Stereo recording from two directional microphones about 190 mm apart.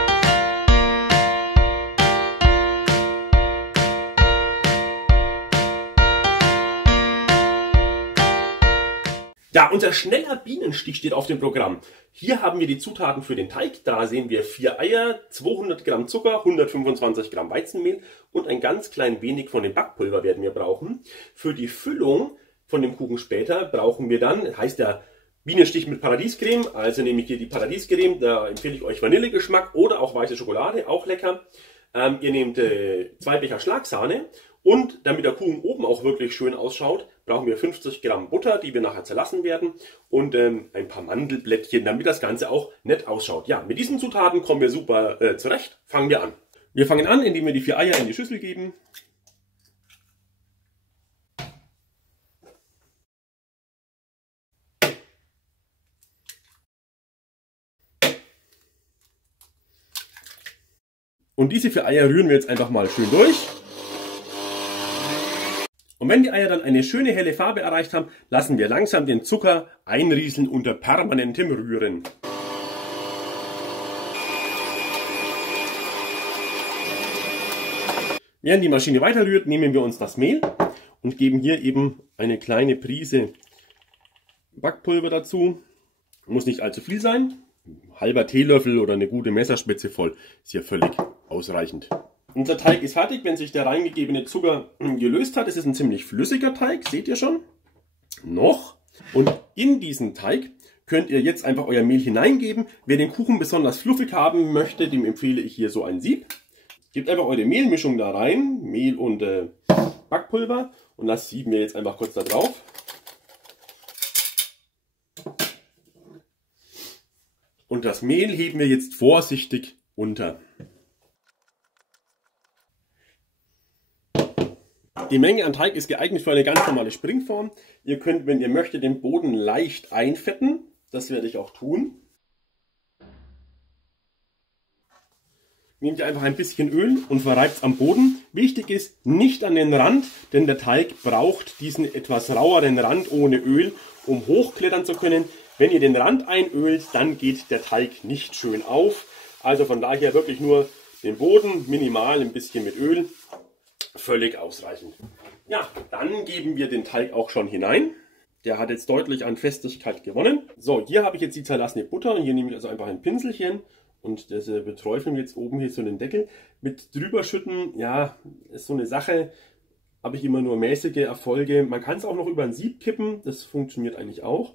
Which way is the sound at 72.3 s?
Centre (ahead or behind).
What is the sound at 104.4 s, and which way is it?
Speech, 25° left (ahead or behind).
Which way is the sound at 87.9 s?
45° left (ahead or behind).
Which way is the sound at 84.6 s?
50° left (ahead or behind).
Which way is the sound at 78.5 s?
50° left (ahead or behind).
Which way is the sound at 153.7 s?
35° left (ahead or behind).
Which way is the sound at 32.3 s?
50° right (ahead or behind).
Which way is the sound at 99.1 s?
35° left (ahead or behind).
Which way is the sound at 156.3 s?
55° left (ahead or behind).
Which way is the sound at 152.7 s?
40° left (ahead or behind).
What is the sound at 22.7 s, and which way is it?
Speech, 45° right (ahead or behind).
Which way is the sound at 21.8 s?
45° right (ahead or behind).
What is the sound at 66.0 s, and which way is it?
Speech, 50° left (ahead or behind).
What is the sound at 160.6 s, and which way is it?
Speech, 35° left (ahead or behind).